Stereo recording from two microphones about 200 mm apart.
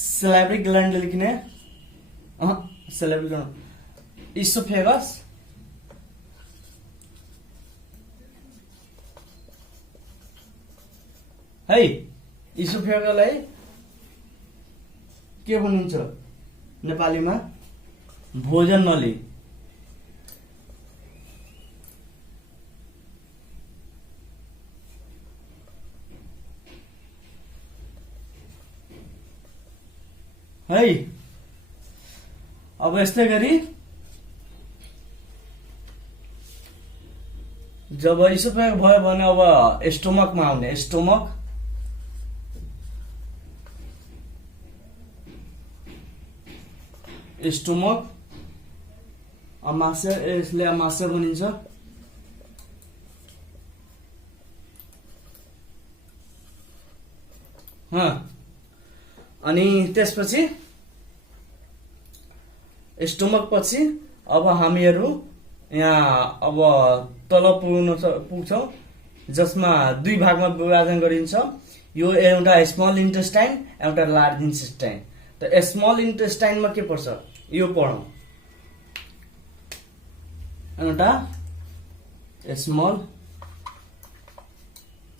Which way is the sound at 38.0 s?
50° right (ahead or behind).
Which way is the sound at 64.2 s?
55° right (ahead or behind).